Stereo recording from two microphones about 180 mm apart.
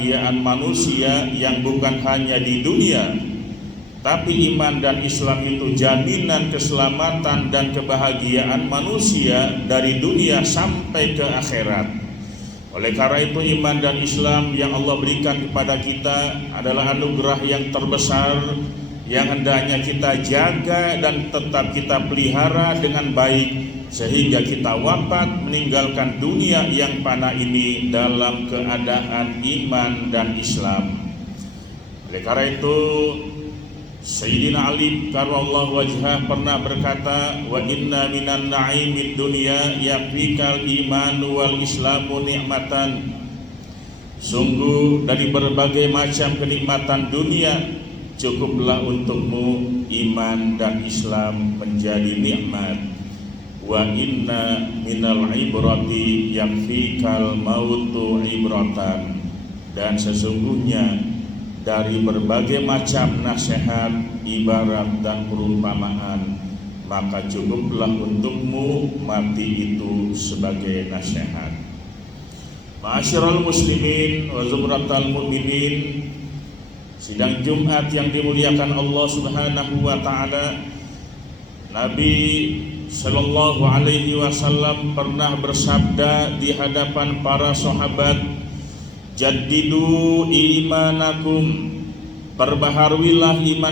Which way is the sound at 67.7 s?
20° right (ahead or behind).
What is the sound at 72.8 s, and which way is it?
A man's voice, 20° right (ahead or behind).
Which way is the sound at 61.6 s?
20° right (ahead or behind).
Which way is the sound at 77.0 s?
20° right (ahead or behind).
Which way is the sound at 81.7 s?
20° right (ahead or behind).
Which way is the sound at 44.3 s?
25° right (ahead or behind).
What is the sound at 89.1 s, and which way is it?
A man's voice, 20° right (ahead or behind).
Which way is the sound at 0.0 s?
20° right (ahead or behind).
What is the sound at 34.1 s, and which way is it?
A man's voice, 20° right (ahead or behind).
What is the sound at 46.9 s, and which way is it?
A man's voice, 20° right (ahead or behind).